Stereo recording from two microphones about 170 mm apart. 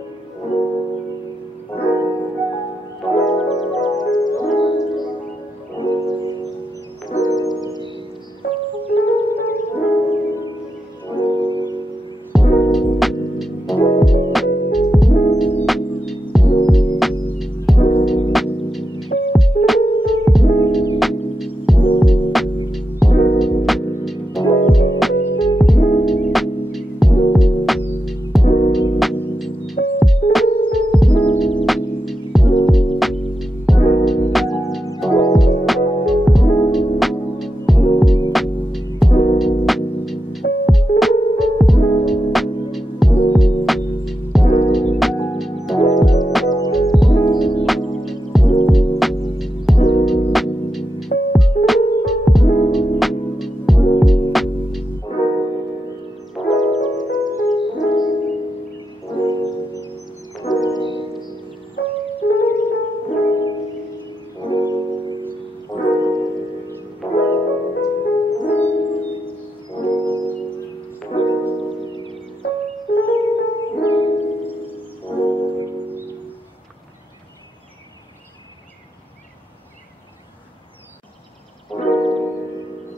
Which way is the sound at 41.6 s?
Centre (ahead or behind).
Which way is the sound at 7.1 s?
25° left (ahead or behind).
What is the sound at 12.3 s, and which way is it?
Music, centre (ahead or behind).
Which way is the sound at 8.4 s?
90° left.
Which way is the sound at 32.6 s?
Centre (ahead or behind).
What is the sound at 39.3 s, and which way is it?
Music, centre (ahead or behind).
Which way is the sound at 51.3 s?
Centre (ahead or behind).